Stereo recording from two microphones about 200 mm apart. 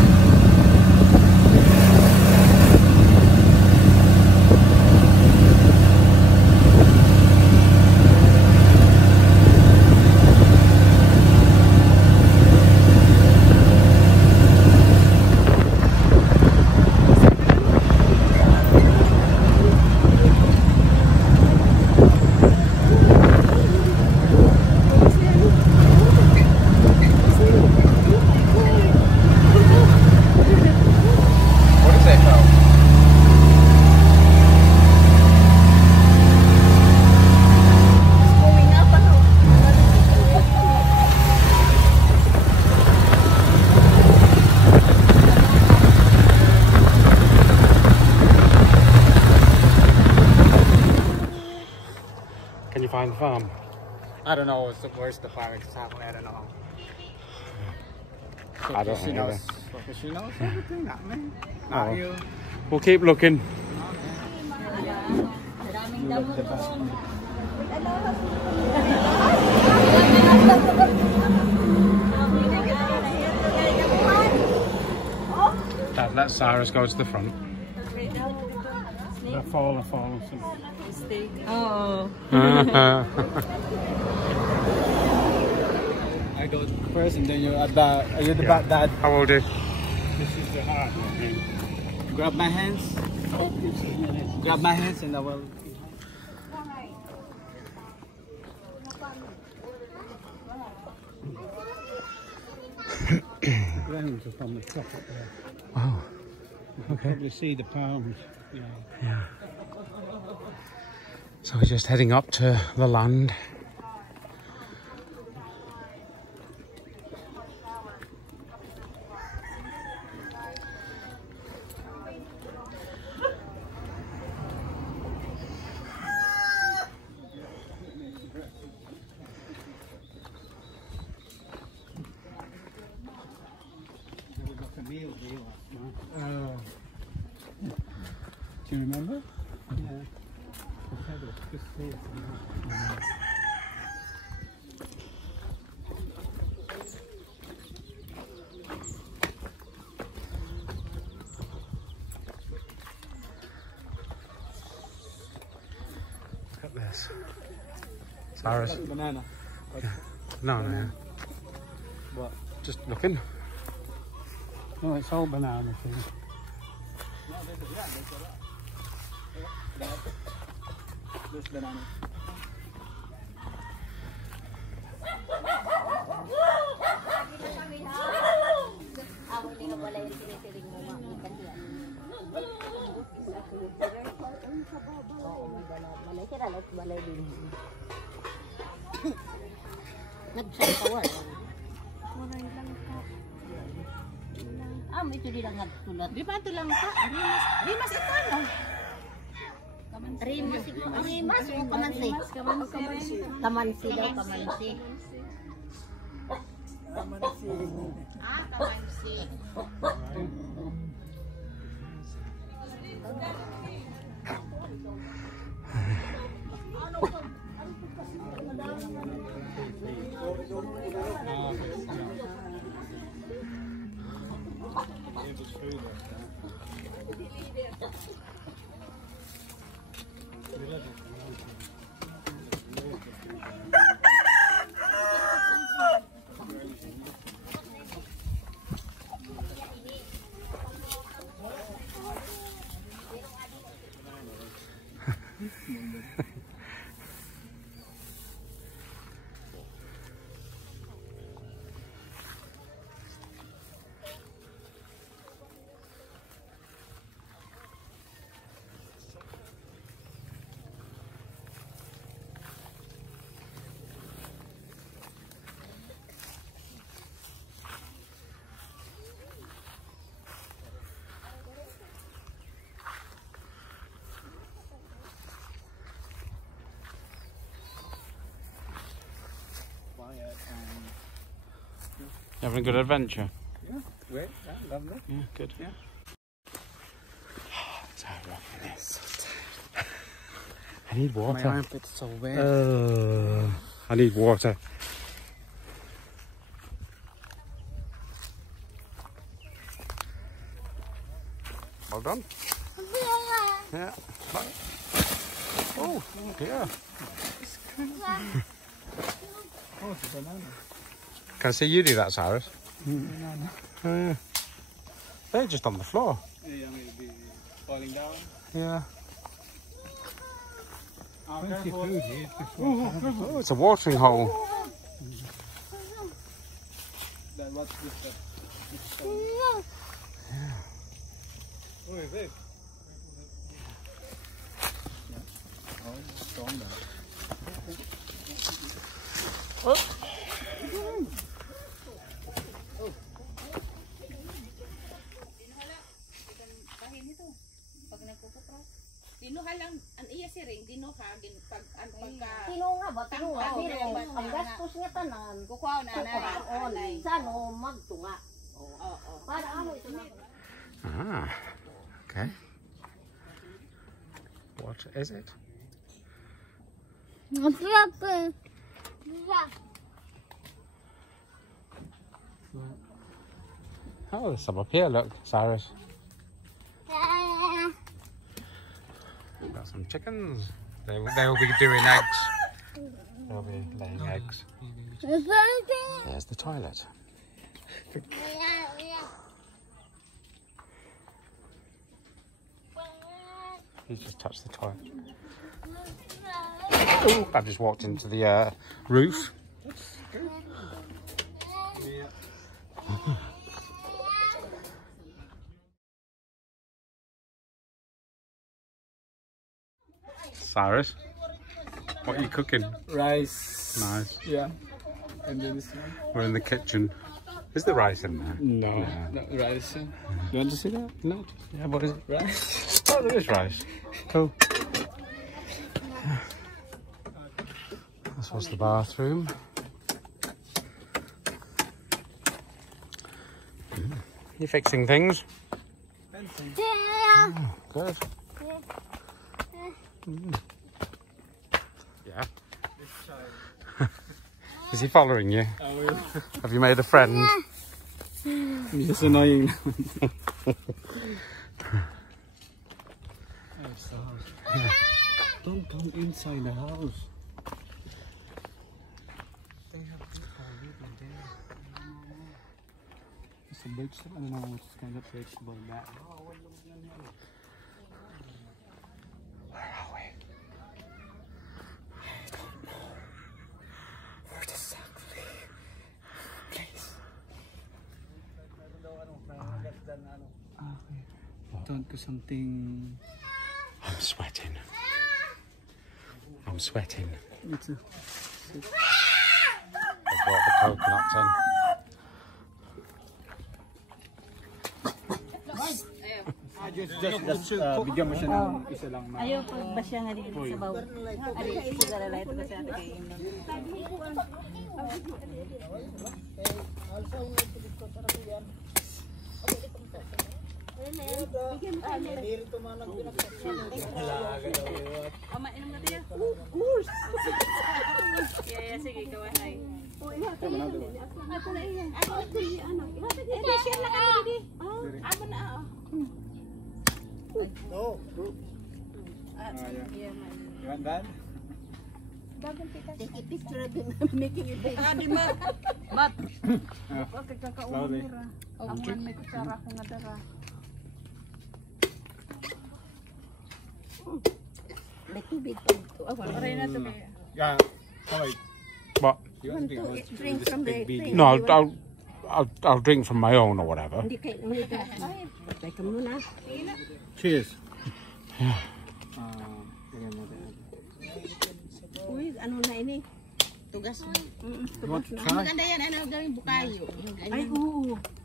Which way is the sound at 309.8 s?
10° left (ahead or behind).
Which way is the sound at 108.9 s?
10° left (ahead or behind).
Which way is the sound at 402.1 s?
25° left (ahead or behind).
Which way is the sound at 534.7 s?
30° right (ahead or behind).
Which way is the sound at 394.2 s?
5° left (ahead or behind).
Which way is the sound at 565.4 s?
55° left (ahead or behind).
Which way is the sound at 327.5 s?
35° left (ahead or behind).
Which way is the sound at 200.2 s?
55° left (ahead or behind).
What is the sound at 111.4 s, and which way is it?
Speech, 25° left (ahead or behind).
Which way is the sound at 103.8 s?
15° right (ahead or behind).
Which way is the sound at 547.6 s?
35° left (ahead or behind).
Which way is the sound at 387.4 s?
50° left (ahead or behind).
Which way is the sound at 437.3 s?
15° left (ahead or behind).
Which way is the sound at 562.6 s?
30° left (ahead or behind).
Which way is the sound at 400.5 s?
25° left (ahead or behind).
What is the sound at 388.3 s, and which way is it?
Child singing, 50° left (ahead or behind).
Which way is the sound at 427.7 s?
20° left (ahead or behind).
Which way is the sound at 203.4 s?
25° right (ahead or behind).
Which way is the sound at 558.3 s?
5° left (ahead or behind).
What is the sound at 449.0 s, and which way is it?
Speech, 15° left (ahead or behind).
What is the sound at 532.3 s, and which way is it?
Speech, 5° left (ahead or behind).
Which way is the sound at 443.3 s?
10° left (ahead or behind).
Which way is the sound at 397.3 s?
20° left (ahead or behind).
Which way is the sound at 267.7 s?
5° left (ahead or behind).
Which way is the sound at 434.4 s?
15° left (ahead or behind).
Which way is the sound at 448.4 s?
15° left (ahead or behind).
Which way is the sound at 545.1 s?
10° left (ahead or behind).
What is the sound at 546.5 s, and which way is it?
Speech, 55° left (ahead or behind).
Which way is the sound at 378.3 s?
25° left (ahead or behind).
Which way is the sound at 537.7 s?
25° left (ahead or behind).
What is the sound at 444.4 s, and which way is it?
Speech, 20° left (ahead or behind).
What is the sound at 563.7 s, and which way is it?
Speech, 55° left (ahead or behind).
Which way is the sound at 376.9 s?
30° right (ahead or behind).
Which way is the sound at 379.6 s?
15° left (ahead or behind).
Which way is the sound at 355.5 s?
5° left (ahead or behind).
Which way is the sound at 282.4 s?
Centre (ahead or behind).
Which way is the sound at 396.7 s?
40° left (ahead or behind).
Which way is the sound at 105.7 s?
15° left (ahead or behind).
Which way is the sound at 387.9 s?
35° left (ahead or behind).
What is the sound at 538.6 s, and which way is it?
Speech, 10° left (ahead or behind).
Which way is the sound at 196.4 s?
40° left (ahead or behind).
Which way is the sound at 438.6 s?
Centre (ahead or behind).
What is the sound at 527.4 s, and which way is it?
Speech, 20° right (ahead or behind).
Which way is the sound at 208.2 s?
20° right (ahead or behind).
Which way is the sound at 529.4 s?
5° right (ahead or behind).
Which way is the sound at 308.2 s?
10° left (ahead or behind).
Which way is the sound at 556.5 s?
50° left (ahead or behind).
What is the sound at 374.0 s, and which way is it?
Speech, 25° left (ahead or behind).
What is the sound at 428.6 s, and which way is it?
Speech, 20° left (ahead or behind).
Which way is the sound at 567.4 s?
35° left (ahead or behind).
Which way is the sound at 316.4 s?
45° left (ahead or behind).